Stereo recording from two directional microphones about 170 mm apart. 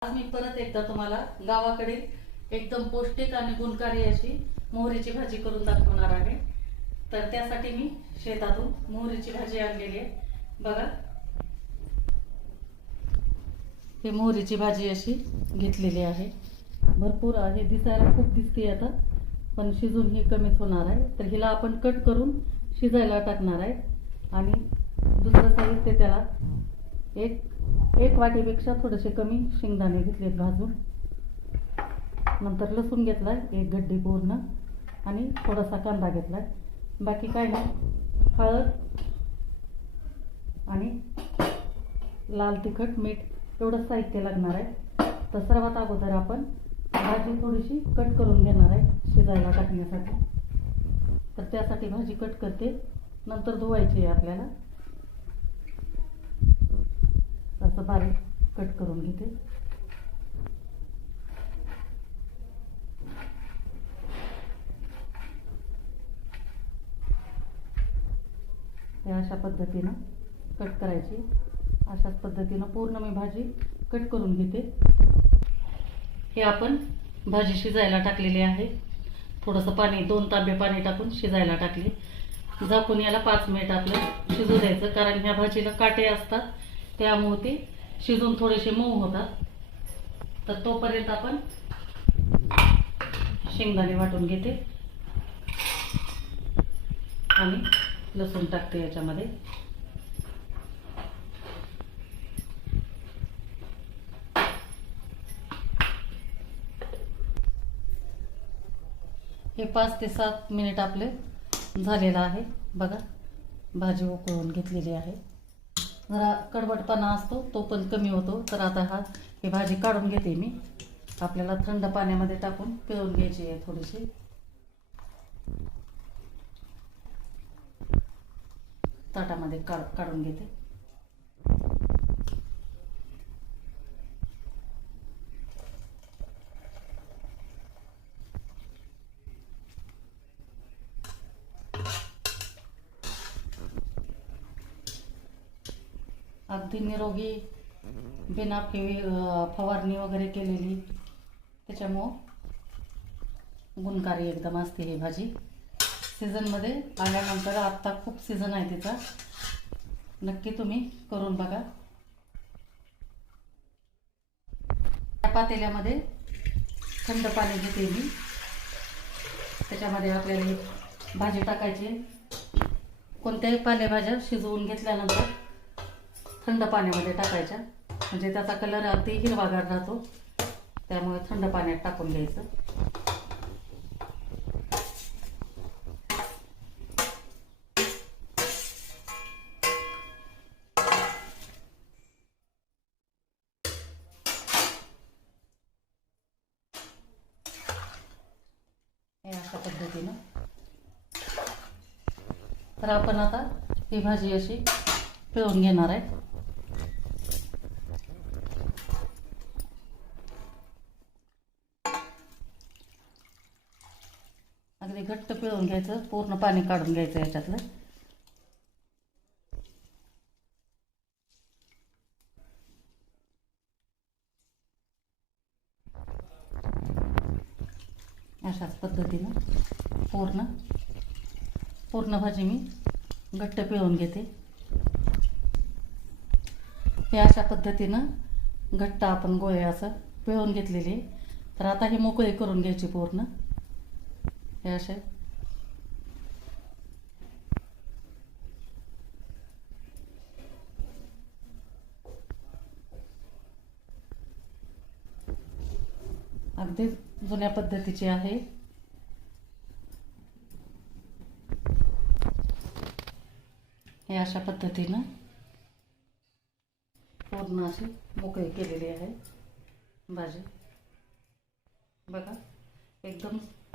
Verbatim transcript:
आज मी परत एकदा तुम्हाला गावाकडील एकदम पौष्टिक आणि गुणकारी अशी मोहरीची भाजी करून दाखवणार आहे। तर त्यासाठी मी शेतातून मोहरीची भाजी आणलेली आहे। बघा, ही मोहरीची भाजी अशी घेतलेली आहे, भरपूर आहे, दिसायला खूप दिसते आता, पण शिजून ही कमीच होणार आहे। तर हिला आपण कट करून शिजायला टाकणार आहे। आणि दुसरं साहित्य, त्याला एक एक वाटीपेक्षा थोडेसे कमी शेंगदाणे घेतलेत भाजून, नंतर लसूण घेतलाय एक गड्डी पूर्ण, आणि थोडासा कांदा घेतलाय, बाकी काय नाही, हळद आणि लाल तिखट, मीठ एवढं साहित्य लागणार आहे। तर सर्वात अगोदर आपण भाजी थोडीशी कट करून घेणार आहे शिजायला टाकण्यासाठी। तर त्यासाठी भाजी कट करते, नंतर धुवायची आहे आपल्याला, असं बारीक कट करून घेते। हे अशा पद्धतीनं कट करायची, अशाच पद्धतीनं पूर्ण मी भाजी कट करून घेते। हे आपण भाजी शिजायला टाकलेली आहे, थोडंसं पाणी, दोन तांबे पाणी टाकून शिजायला टाकले। झाकून याला पाच मिनिट आपलं शिजू द्यायचं, कारण ह्या भाजीला काटे असतात, त्यामुळे ते शिजून थोडेसे मऊ होतात। तर तोपर्यंत आपण शेंगदाणे वाटून घेते आणि लसूण टाकते याच्यामध्ये। हे पाच ते सात मिनिट आपले झालेलं आहे। बघा, भाजी उकळून घेतलेली आहे, जरा कडवटपणा असतो तो पण कमी होतो। तर आता हा ही भाजी काढून घेते मी, आपल्याला थंड पाण्यामध्ये टाकून पिळून घ्यायची आहे थोडीशी। ताटामध्ये काढ काढून घेते। अगदी निरोगी, बिना फवारणी वगैरे केलेली, त्याच्यामुळं गुणकारी एकदम असते ही भाजी। सीझनमध्ये आल्यानंतर आत्ता खूप सीझन आहे तिचा, नक्की तुम्ही करून बघा। त्या पातेल्यामध्ये थंड पाणी घेते मी, त्याच्यामध्ये आपल्याला ही भाजी टाकायची। कोणत्याही पालेभाज्या शिजवून घेतल्यानंतर थंड पाण्यामध्ये टाकायच्या, म्हणजे त्याचा कलर अगदी हिरवागार राहतो, त्यामुळे थंड पाण्यात टाकून घ्यायचं। हे अशा पद्धतीनं। तर आपण आता ही भाजी अशी पिळून घेणार आहे। अगदी घट्ट पिळून घ्यायचं, पूर्ण पाणी काढून घ्यायचं याच्यातलं। अशाच पद्धतीनं पूर्ण पूर्ण भाजी मी घट्ट पिळून घेते। हे अशा पद्धतीनं घट्ट आपण गोळे असं पिळून घेतलेले। तर आता ही मोकळी करून घ्यायची पूर्ण, हे असे। अगदी जुन्या पद्धतीची आहे। हे अशा पद्धतीनं पूर्ण अशी मोकळी केलेली आहे भाजी। बघा, एकदम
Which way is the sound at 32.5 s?
25° right (ahead or behind).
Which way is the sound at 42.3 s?
30° right (ahead or behind).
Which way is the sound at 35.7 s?
25° right (ahead or behind).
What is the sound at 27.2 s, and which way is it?
A woman's voice, 30° right (ahead or behind).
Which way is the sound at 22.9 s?
35° right (ahead or behind).